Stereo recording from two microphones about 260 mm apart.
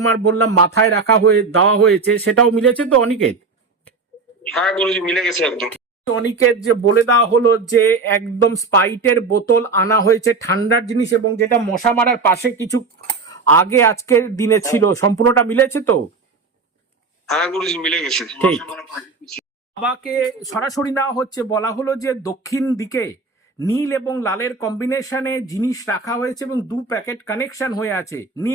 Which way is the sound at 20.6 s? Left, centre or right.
Centre.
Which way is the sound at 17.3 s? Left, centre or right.
Centre.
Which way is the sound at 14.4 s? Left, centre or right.
Centre.